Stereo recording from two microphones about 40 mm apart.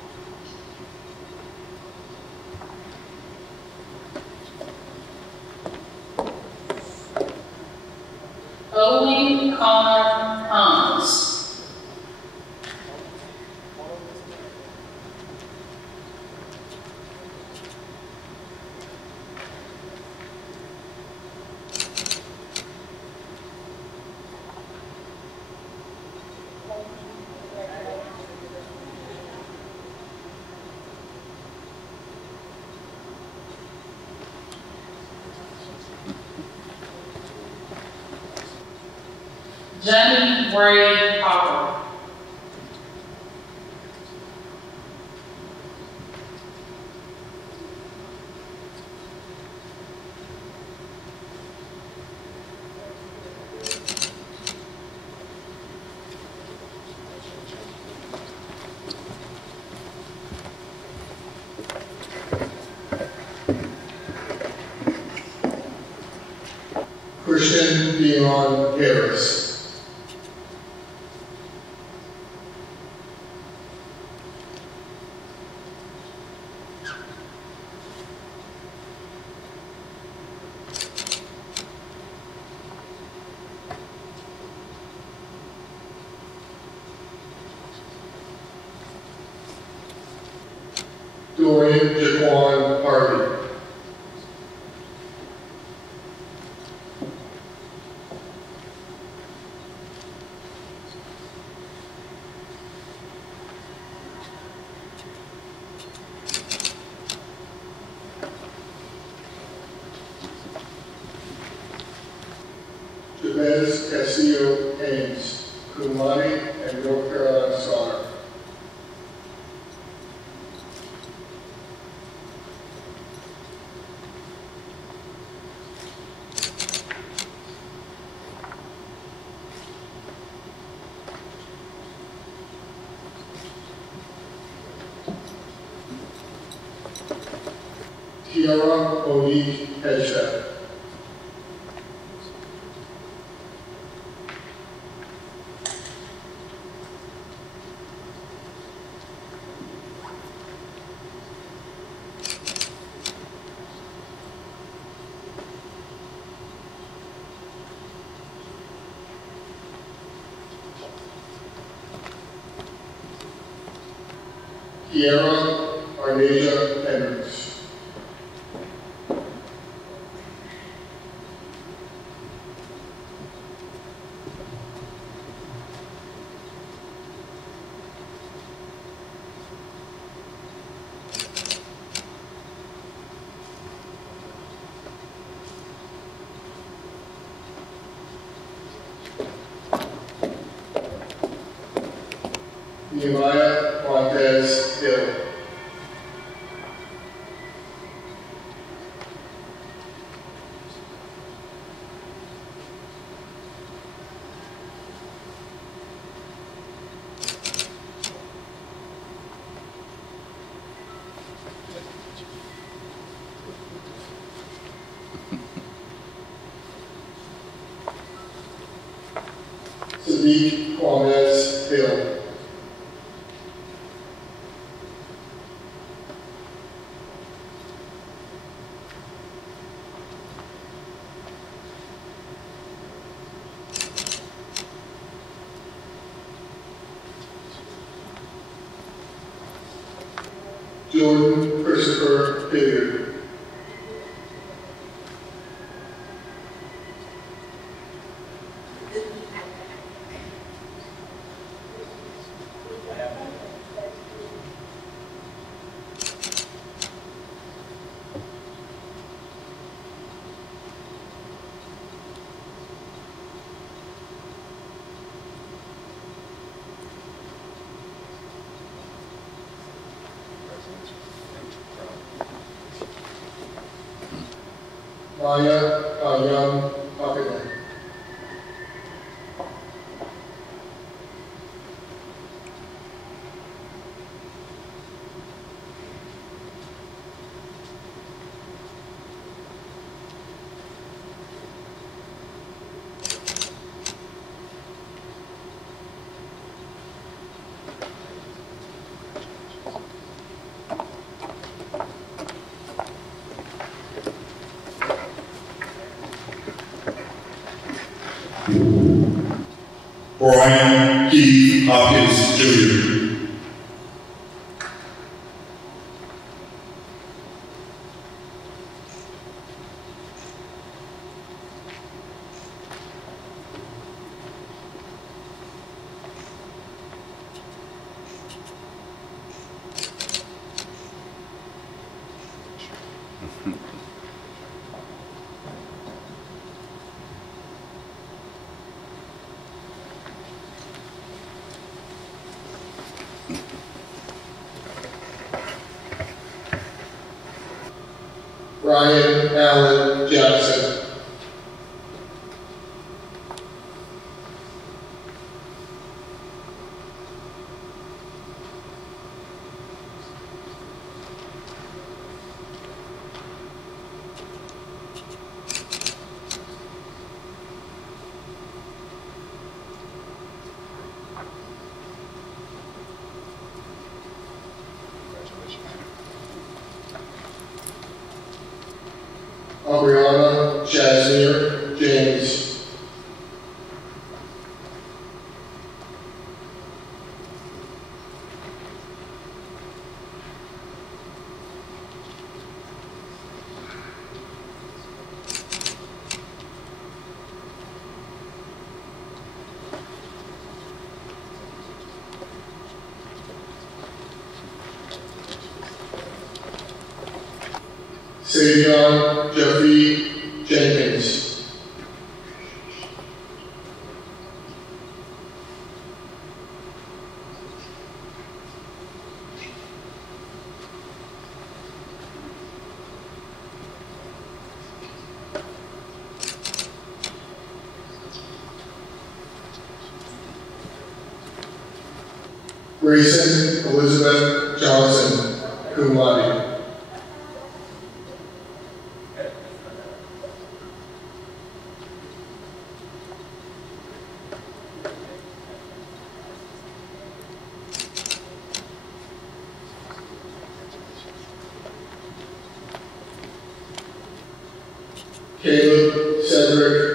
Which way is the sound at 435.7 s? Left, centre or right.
Centre.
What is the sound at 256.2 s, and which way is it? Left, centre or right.
Typewriter, centre.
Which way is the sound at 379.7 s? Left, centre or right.
Right.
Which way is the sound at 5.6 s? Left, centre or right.
Centre.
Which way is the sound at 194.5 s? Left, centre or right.
Centre.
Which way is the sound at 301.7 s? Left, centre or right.
Centre.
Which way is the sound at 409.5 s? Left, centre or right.
Centre.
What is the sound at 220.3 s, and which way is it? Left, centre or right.
A man's voice, centre.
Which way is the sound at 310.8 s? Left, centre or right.
Centre.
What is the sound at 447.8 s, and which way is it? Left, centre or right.
Typewriter, centre.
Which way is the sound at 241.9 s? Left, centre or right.
Right.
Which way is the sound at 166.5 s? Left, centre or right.
Centre.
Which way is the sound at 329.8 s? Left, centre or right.
Centre.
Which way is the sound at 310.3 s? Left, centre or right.
Centre.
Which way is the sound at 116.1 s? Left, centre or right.
Centre.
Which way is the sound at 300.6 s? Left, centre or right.
Centre.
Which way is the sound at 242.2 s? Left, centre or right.
Centre.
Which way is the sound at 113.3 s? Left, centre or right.
Centre.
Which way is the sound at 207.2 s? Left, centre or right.
Centre.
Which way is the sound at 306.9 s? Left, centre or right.
Left.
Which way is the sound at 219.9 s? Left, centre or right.
Centre.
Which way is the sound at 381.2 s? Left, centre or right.
Centre.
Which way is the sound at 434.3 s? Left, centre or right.
Right.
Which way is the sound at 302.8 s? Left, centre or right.
Centre.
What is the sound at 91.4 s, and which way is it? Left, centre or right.
A man's voice, centre.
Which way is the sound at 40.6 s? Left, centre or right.
Centre.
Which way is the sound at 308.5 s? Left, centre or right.
Centre.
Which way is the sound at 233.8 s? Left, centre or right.
Centre.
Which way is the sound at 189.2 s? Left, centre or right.
Centre.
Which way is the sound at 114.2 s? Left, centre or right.
Centre.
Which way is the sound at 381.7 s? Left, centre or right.
Right.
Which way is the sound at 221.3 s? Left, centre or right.
Centre.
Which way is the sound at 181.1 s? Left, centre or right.
Centre.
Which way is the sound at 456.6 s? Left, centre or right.
Right.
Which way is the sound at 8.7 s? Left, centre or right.
Centre.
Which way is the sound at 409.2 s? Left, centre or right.
Right.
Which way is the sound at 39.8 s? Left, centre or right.
Centre.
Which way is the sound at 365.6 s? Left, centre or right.
Centre.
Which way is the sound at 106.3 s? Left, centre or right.
Centre.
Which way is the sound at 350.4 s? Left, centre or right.
Centre.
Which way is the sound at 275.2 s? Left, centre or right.
Centre.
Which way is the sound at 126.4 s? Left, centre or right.
Centre.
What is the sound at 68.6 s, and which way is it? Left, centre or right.
A man's voice, centre.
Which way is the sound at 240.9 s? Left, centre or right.
Centre.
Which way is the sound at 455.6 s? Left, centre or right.
Centre.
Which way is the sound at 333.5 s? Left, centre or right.
Right.